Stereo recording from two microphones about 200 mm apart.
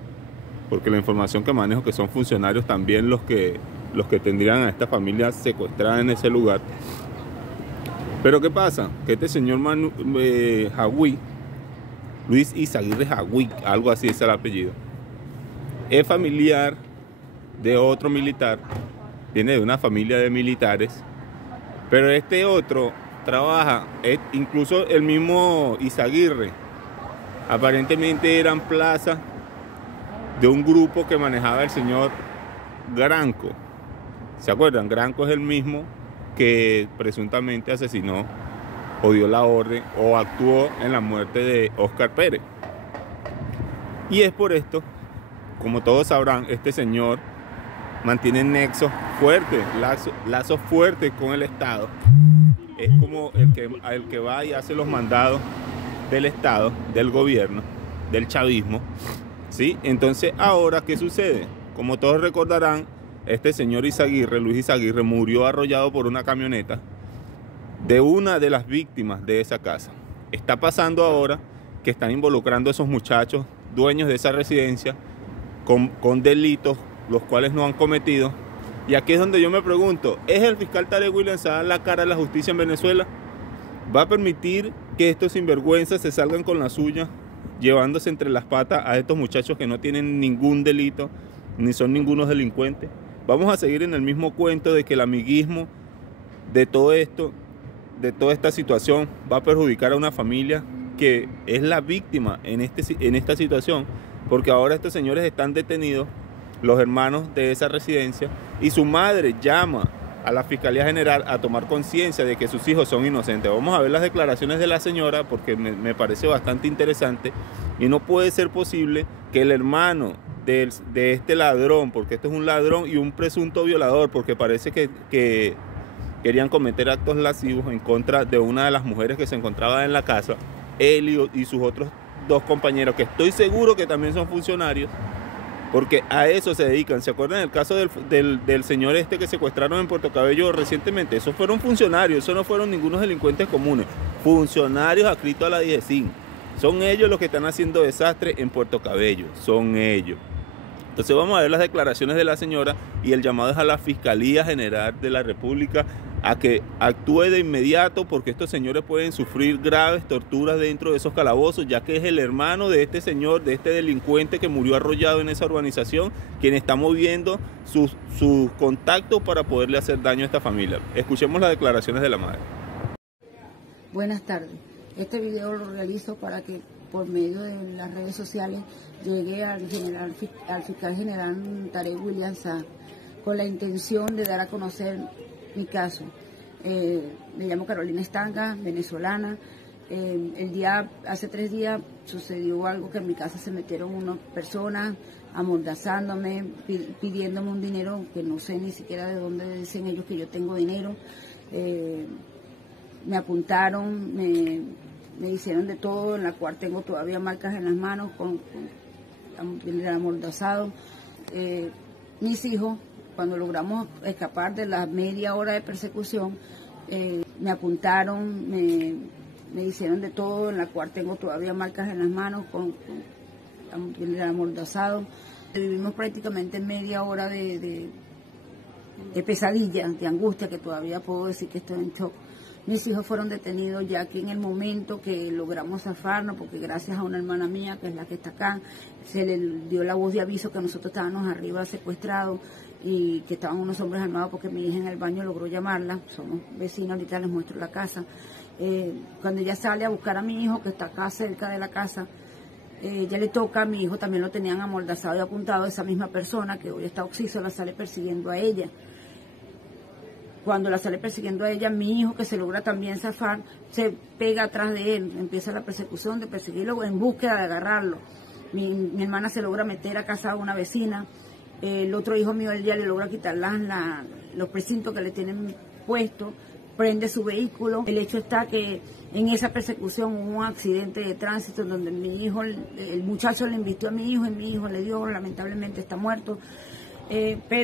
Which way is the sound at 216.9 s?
20° right (ahead or behind).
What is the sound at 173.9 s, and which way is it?
Speech, 15° right (ahead or behind).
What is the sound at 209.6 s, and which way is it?
A woman's voice, 10° right (ahead or behind).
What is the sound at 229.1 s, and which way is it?
Speech, 10° right (ahead or behind).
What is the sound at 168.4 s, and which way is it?
Speech, 35° right (ahead or behind).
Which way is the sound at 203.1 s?
10° right (ahead or behind).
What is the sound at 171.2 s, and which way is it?
Speech, 25° right (ahead or behind).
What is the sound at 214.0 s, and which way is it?
A woman's voice, 15° right (ahead or behind).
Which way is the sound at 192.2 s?
15° right (ahead or behind).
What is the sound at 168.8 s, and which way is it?
Speech, 20° right (ahead or behind).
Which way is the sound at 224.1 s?
10° right (ahead or behind).